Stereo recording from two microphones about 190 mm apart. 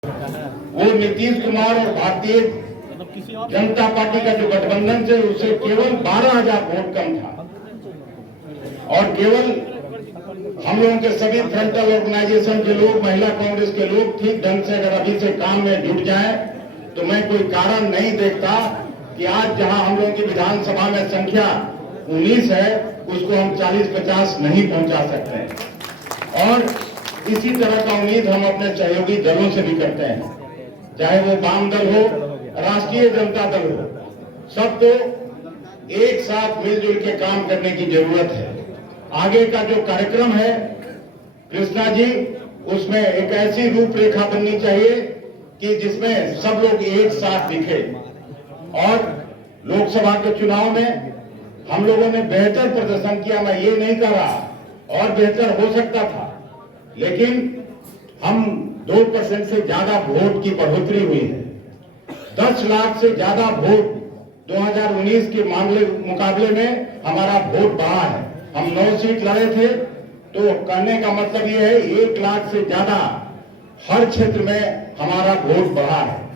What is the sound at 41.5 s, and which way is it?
A man's voice, 25° right (ahead or behind).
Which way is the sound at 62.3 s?
25° right (ahead or behind).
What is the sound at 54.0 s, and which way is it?
A man's voice, 25° right (ahead or behind).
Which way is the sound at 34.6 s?
25° right (ahead or behind).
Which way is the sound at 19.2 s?
25° right (ahead or behind).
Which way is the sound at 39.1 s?
25° right (ahead or behind).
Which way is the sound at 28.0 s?
25° right (ahead or behind).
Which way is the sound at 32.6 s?
25° right (ahead or behind).